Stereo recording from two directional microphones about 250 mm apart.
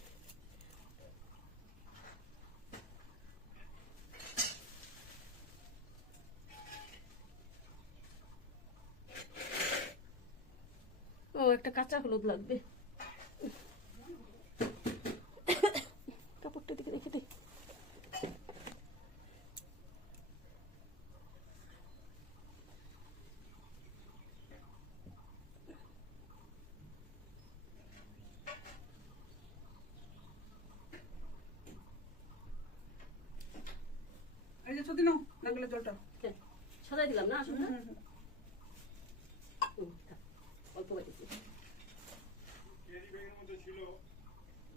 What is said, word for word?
ও একটা কাঁচা হলুদ লাগবে, কাপড়টা দিকে রেখে দিই। এই যে ছদি নাও লাগলে জলটা ছড়াই দিলাম না আসলে অল্প বাটিছি।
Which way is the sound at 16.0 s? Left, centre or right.
Left.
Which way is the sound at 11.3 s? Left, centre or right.
Left.